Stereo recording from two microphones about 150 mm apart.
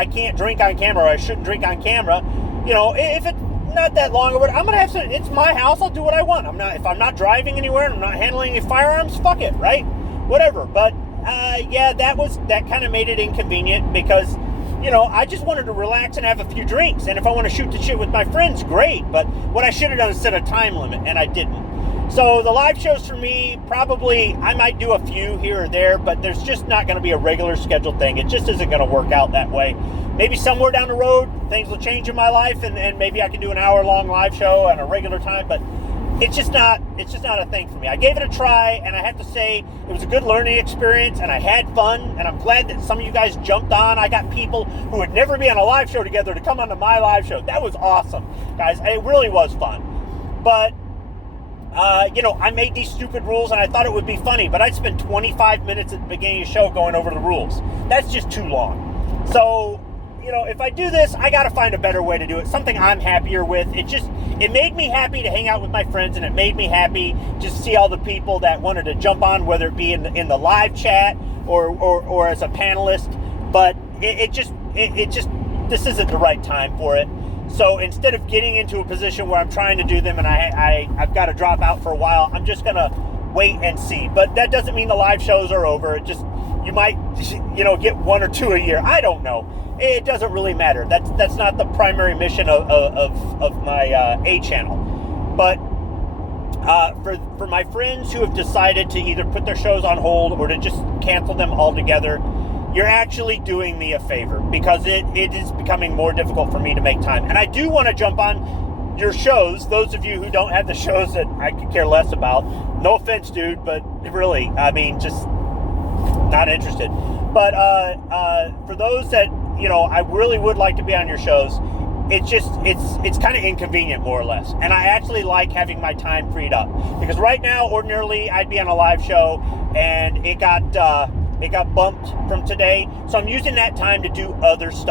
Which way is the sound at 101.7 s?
25° right (ahead or behind).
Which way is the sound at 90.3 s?
30° right (ahead or behind).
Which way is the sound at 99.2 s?
25° right (ahead or behind).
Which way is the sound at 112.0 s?
40° right (ahead or behind).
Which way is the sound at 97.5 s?
30° right (ahead or behind).